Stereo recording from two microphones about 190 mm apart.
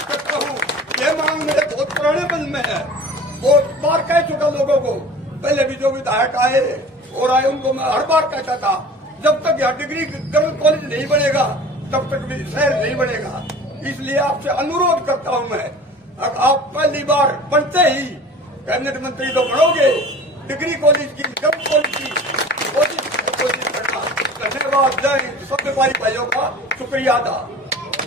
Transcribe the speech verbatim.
ये मांग मेरे बहुत पुराने मन में है और बार कह चुका लोगों को। पहले भी जो विधायक आए और आए उनको मैं हर बार कहता था जब तक यहाँ डिग्री कॉलेज नहीं बनेगा तब तक भी शहर नहीं बनेगा। इसलिए आपसे अनुरोध करता हूँ मैं, अब आप पहली बार बनते ही कैबिनेट मंत्री तो बनोगे, डिग्री कॉलेज की जब कॉलेज की कोशिश कोशिश करना। धन्यवाद। जय हिंद। सब भाई भाइयों का शुक्रिया था।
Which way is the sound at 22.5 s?
65° left (ahead or behind).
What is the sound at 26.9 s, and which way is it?
A man's voice, 10° right (ahead or behind).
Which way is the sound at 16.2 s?
10° right (ahead or behind).